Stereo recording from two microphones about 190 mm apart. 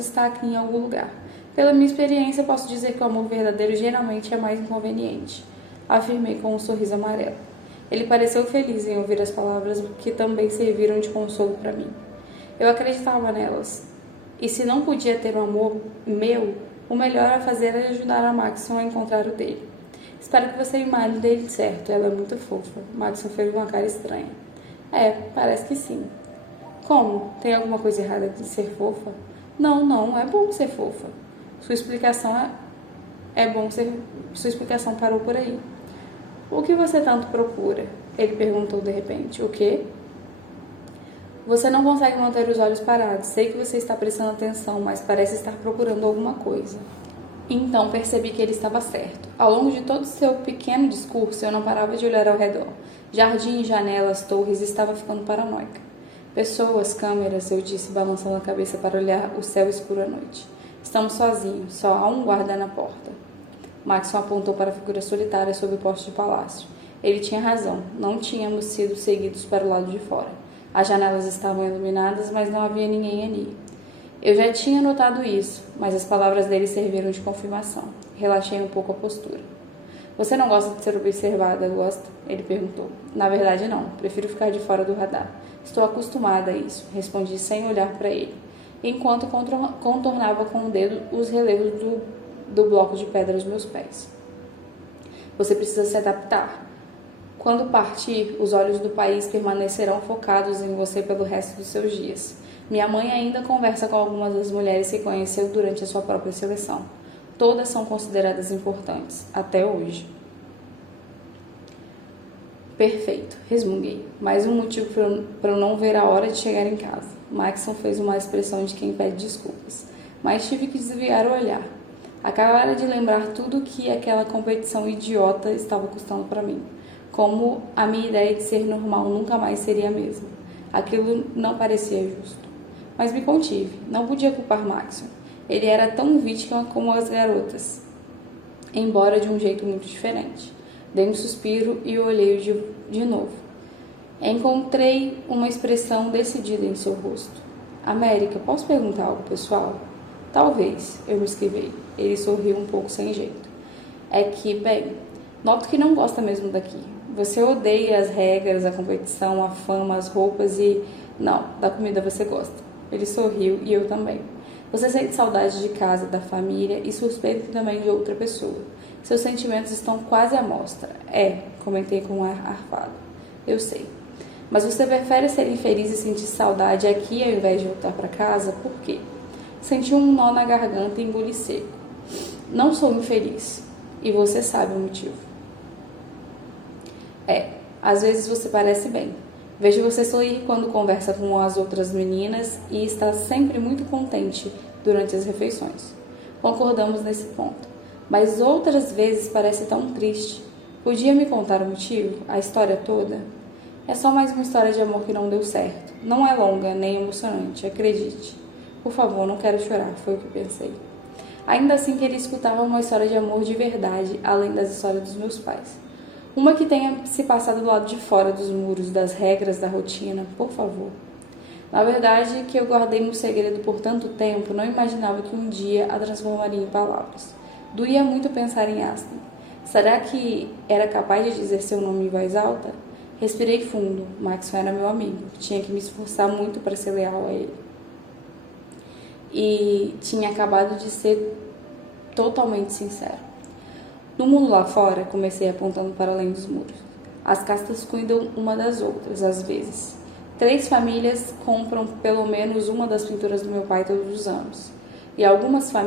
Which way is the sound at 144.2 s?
35° right (ahead or behind).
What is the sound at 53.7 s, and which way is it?
A woman's voice, 35° right (ahead or behind).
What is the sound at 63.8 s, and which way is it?
A woman's voice, 35° right (ahead or behind).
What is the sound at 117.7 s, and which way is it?
A woman's voice, 35° right (ahead or behind).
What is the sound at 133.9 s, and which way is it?
A woman's voice, 35° right (ahead or behind).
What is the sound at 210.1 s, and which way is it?
A woman's voice, 35° right (ahead or behind).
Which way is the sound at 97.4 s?
35° right (ahead or behind).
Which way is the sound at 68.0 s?
35° right (ahead or behind).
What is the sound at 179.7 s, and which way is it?
A woman's voice, 30° right (ahead or behind).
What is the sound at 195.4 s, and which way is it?
A woman's voice, 35° right (ahead or behind).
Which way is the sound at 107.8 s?
30° right (ahead or behind).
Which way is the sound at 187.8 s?
35° right (ahead or behind).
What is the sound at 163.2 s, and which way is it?
A woman's voice, 35° right (ahead or behind).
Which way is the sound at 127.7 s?
35° right (ahead or behind).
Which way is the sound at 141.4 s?
35° right (ahead or behind).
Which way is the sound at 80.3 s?
35° right (ahead or behind).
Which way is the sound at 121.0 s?
35° right (ahead or behind).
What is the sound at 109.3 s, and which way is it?
Speech, 40° right (ahead or behind).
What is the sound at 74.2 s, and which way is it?
A woman's voice, 35° right (ahead or behind).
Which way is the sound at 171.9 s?
35° right (ahead or behind).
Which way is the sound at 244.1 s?
35° right (ahead or behind).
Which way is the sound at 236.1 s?
35° right (ahead or behind).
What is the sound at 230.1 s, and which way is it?
A woman's voice, 30° right (ahead or behind).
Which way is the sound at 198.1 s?
35° right (ahead or behind).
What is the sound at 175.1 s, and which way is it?
A woman's voice, 35° right (ahead or behind).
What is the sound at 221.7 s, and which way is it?
A woman's voice, 35° right (ahead or behind).